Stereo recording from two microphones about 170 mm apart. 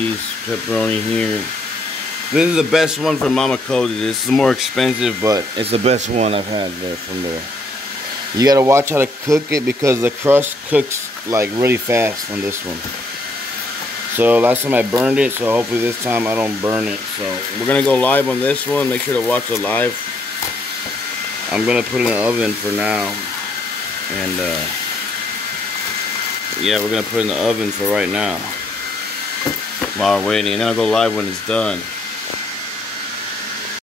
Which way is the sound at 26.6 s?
Centre (ahead or behind).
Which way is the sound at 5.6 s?
40° right (ahead or behind).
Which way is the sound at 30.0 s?
Centre (ahead or behind).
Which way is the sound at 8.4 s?
20° right (ahead or behind).